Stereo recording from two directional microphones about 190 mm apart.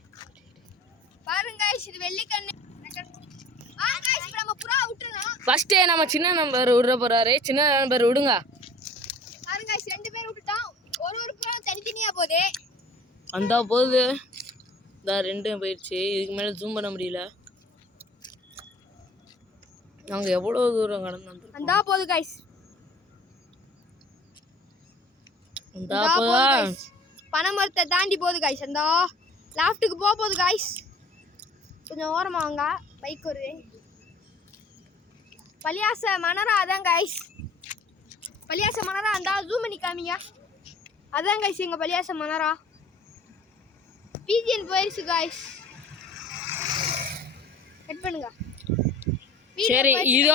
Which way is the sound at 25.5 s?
5° right (ahead or behind).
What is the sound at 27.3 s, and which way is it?
Speech, 5° left (ahead or behind).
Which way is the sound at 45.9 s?
Centre (ahead or behind).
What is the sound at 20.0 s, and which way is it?
Speech, 5° right (ahead or behind).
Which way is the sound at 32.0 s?
5° left (ahead or behind).